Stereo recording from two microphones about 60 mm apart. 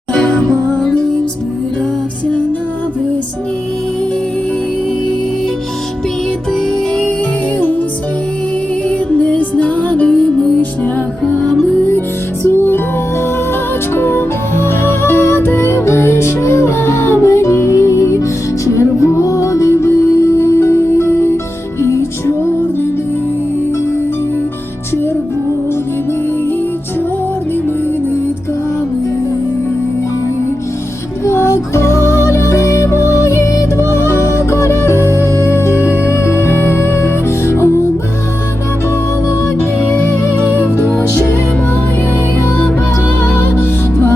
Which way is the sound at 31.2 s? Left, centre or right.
Left.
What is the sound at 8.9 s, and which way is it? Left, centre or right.
Music, left.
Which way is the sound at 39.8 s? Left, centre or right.
Left.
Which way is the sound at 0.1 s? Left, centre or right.
Centre.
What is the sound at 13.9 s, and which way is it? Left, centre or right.
Music, left.